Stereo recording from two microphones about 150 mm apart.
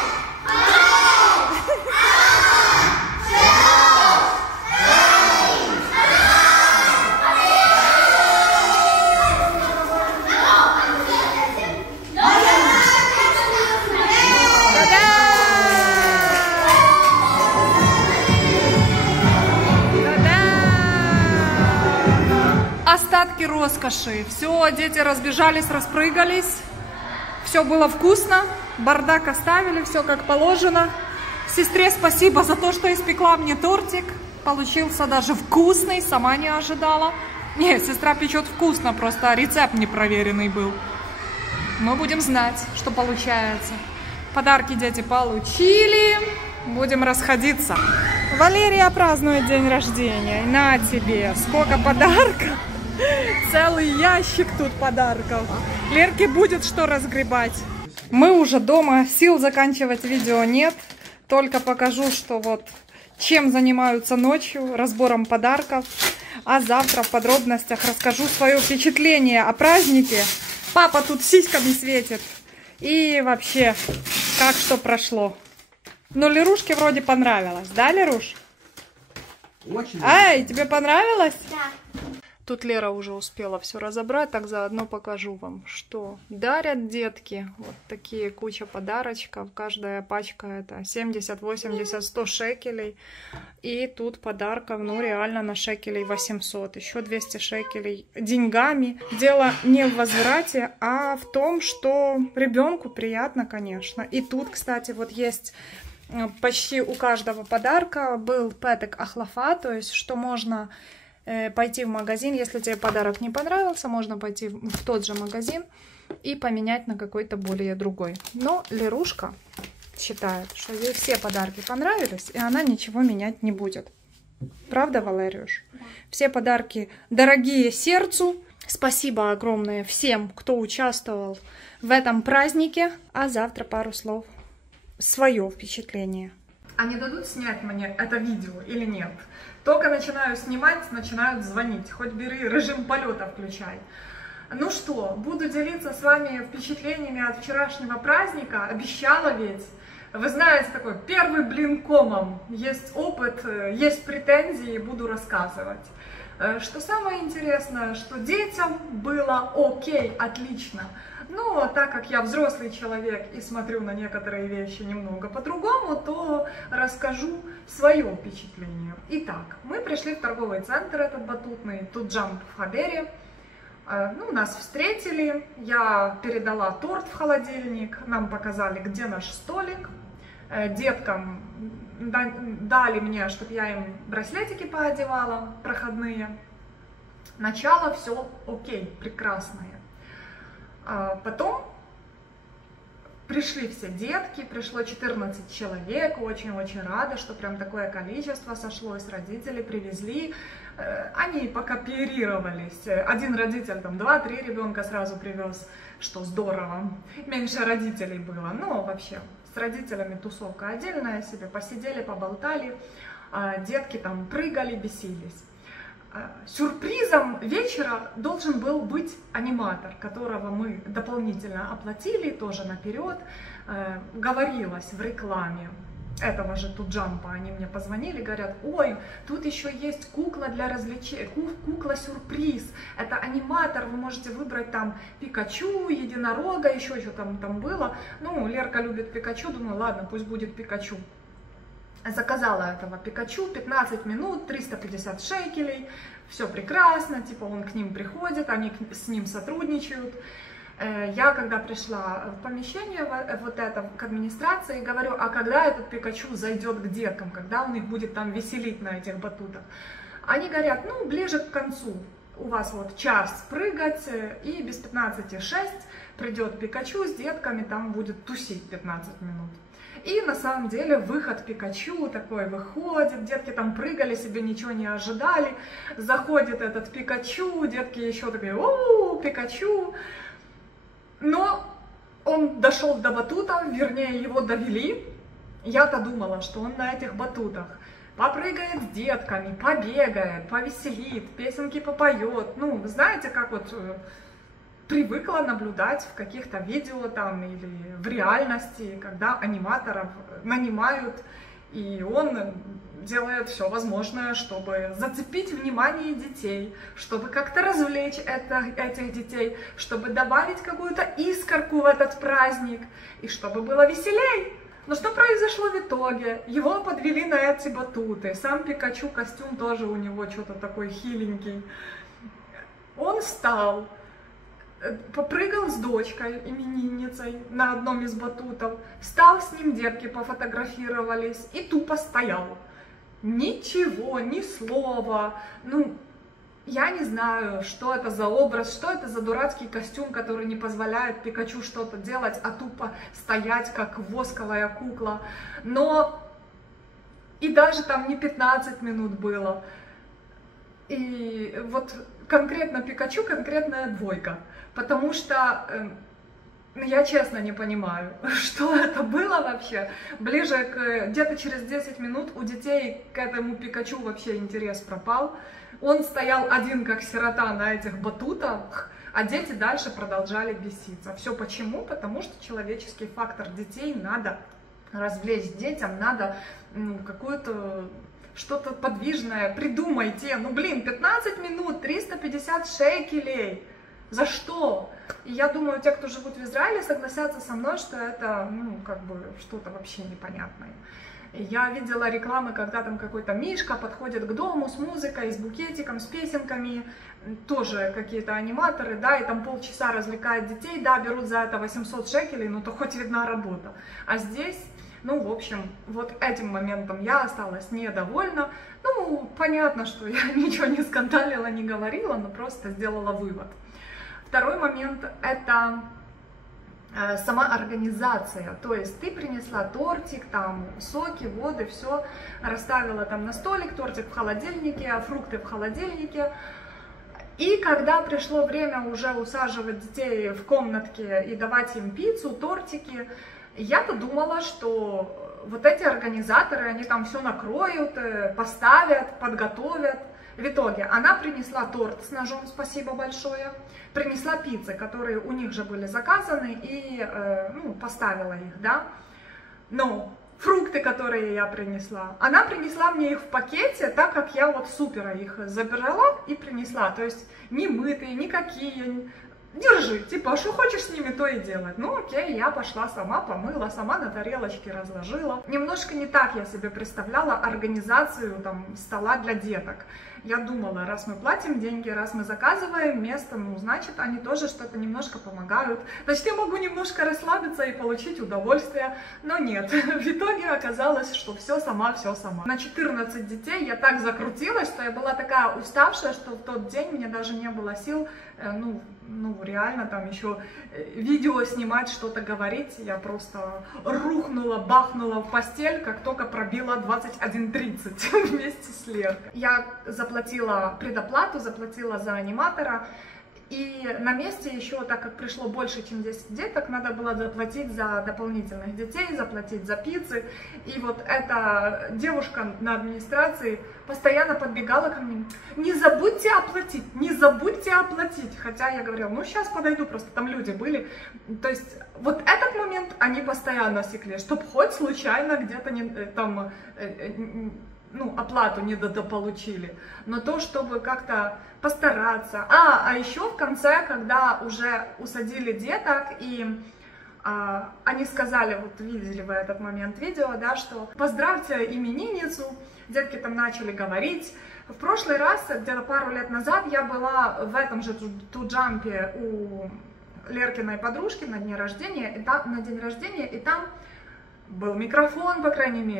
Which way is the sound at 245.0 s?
5° right (ahead or behind).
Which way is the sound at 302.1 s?
5° right (ahead or behind).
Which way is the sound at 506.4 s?
5° right (ahead or behind).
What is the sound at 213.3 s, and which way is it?
A woman's voice, 5° right (ahead or behind).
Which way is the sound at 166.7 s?
5° right (ahead or behind).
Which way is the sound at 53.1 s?
5° right (ahead or behind).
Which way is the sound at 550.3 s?
5° right (ahead or behind).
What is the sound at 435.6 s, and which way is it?
A woman's voice, 5° right (ahead or behind).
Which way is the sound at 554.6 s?
5° right (ahead or behind).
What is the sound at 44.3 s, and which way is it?
A woman's voice, 10° right (ahead or behind).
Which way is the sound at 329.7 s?
5° right (ahead or behind).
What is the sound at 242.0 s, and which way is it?
A man's voice, 5° right (ahead or behind).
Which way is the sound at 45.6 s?
10° left (ahead or behind).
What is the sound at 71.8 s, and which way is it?
A woman's voice, 10° right (ahead or behind).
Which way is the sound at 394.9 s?
5° right (ahead or behind).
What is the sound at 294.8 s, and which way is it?
A woman's voice, 5° right (ahead or behind).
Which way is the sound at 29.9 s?
25° right (ahead or behind).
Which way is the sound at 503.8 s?
5° right (ahead or behind).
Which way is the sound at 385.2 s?
5° right (ahead or behind).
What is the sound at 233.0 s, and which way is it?
A woman's voice, 5° right (ahead or behind).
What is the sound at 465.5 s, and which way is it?
A woman's voice, 5° right (ahead or behind).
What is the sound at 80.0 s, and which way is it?
A woman's voice, 10° right (ahead or behind).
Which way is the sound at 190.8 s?
5° right (ahead or behind).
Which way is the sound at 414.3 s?
5° right (ahead or behind).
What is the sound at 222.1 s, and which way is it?
A woman's voice, 5° right (ahead or behind).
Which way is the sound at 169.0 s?
5° right (ahead or behind).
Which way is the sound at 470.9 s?
5° right (ahead or behind).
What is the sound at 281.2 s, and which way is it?
A man's voice, 5° right (ahead or behind).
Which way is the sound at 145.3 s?
5° right (ahead or behind).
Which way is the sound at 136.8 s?
10° right (ahead or behind).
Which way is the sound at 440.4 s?
5° right (ahead or behind).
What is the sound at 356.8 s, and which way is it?
A woman's voice, 5° right (ahead or behind).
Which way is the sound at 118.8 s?
25° right (ahead or behind).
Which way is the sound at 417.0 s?
5° right (ahead or behind).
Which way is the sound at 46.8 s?
5° left (ahead or behind).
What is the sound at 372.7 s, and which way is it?
Speech, 5° right (ahead or behind).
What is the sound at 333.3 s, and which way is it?
A woman's voice, 5° right (ahead or behind).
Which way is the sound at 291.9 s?
5° right (ahead or behind).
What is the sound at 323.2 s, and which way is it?
A man's voice, 5° right (ahead or behind).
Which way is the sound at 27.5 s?
Centre (ahead or behind).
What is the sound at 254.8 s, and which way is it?
A man's voice, 5° right (ahead or behind).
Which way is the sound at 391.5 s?
5° right (ahead or behind).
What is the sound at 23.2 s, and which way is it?
A woman's voice, 5° right (ahead or behind).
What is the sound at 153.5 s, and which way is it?
A woman's voice, 5° right (ahead or behind).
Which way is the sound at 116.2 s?
5° right (ahead or behind).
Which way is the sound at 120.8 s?
Centre (ahead or behind).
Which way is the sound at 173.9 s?
5° right (ahead or behind).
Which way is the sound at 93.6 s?
Centre (ahead or behind).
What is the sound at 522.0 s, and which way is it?
A woman's voice, 5° right (ahead or behind).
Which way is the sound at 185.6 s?
5° right (ahead or behind).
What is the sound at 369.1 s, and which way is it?
A woman's voice, 5° right (ahead or behind).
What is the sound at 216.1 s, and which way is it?
A woman's voice, 5° right (ahead or behind).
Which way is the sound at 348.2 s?
5° right (ahead or behind).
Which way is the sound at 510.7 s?
5° right (ahead or behind).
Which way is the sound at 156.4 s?
5° right (ahead or behind).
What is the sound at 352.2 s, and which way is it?
A woman's voice, 5° right (ahead or behind).